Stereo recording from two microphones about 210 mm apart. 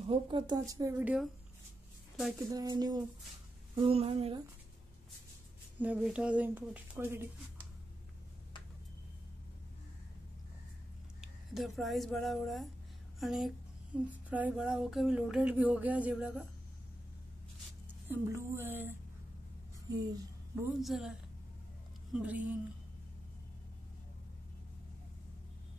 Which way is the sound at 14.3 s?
5° right (ahead or behind).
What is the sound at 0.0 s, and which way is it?
Speech, 25° right (ahead or behind).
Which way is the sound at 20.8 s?
Centre (ahead or behind).